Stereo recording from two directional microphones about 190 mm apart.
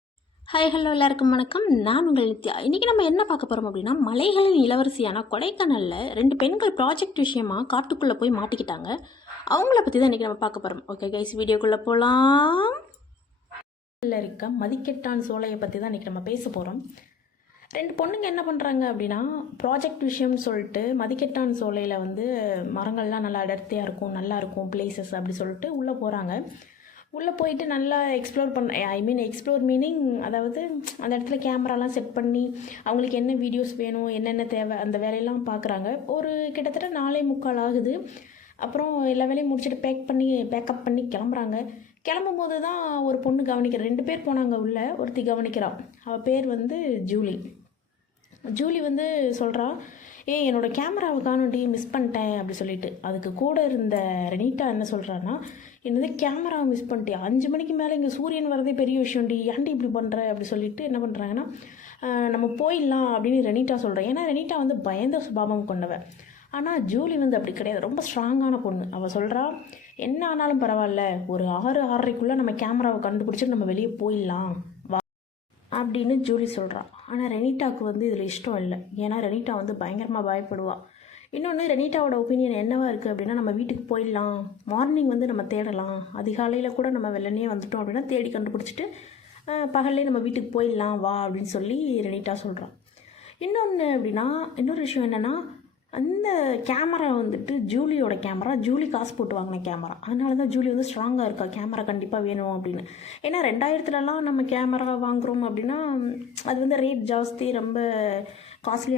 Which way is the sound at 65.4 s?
45° left (ahead or behind).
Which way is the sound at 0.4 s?
25° left (ahead or behind).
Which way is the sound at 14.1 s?
50° left (ahead or behind).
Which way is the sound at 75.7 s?
30° left (ahead or behind).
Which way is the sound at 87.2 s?
35° left (ahead or behind).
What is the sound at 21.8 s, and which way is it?
A woman's voice, 50° left (ahead or behind).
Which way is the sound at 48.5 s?
40° left (ahead or behind).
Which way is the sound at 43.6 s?
45° left (ahead or behind).